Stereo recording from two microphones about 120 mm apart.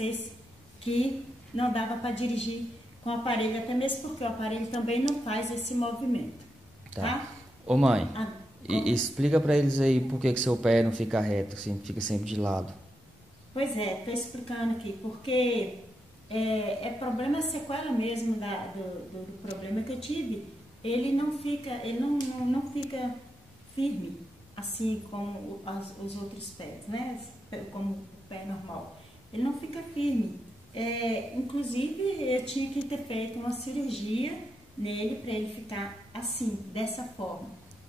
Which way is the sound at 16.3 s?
50° left (ahead or behind).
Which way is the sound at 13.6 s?
50° left (ahead or behind).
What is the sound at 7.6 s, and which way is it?
Speech, 5° right (ahead or behind).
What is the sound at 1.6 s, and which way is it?
A woman's voice, 50° left (ahead or behind).